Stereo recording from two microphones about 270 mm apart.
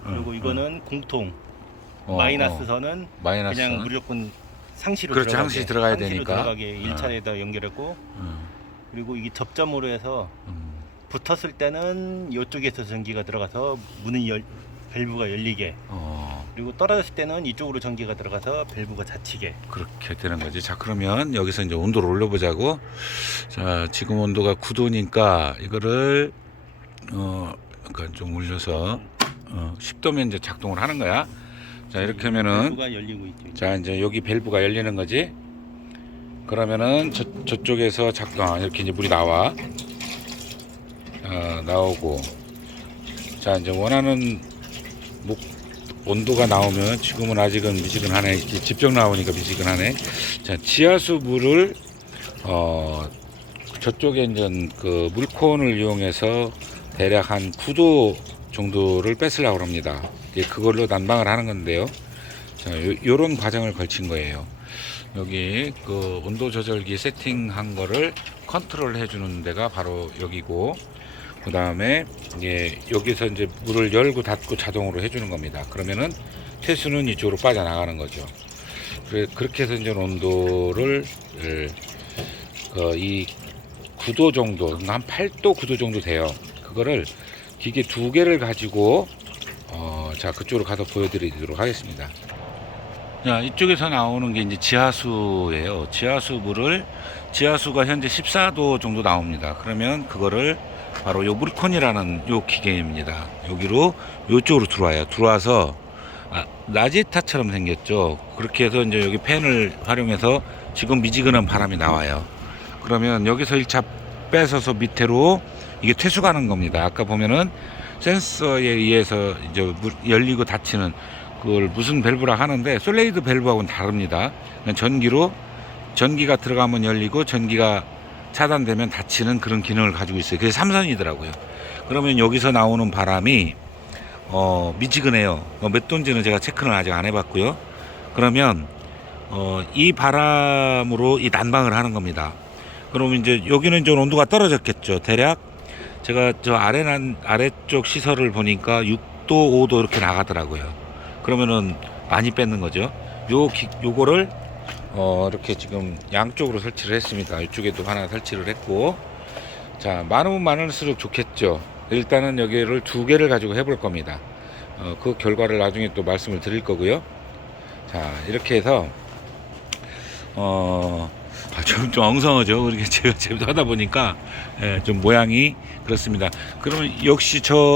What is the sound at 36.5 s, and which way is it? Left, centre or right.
Speech, centre.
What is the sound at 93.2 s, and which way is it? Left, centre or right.
A man's voice, centre.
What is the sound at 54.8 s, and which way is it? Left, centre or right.
Speech, centre.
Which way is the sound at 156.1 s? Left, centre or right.
Centre.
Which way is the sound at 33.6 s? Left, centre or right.
Centre.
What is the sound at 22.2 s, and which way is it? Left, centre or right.
Speech, centre.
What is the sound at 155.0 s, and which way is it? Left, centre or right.
Speech, centre.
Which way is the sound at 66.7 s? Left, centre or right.
Centre.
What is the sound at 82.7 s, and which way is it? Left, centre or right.
Speech, centre.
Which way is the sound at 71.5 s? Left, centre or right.
Centre.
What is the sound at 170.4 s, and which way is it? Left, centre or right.
Speech, centre.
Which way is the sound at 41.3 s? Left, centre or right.
Centre.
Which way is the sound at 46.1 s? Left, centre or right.
Centre.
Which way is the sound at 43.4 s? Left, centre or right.
Centre.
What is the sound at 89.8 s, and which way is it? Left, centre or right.
Speech, centre.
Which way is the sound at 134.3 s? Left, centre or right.
Centre.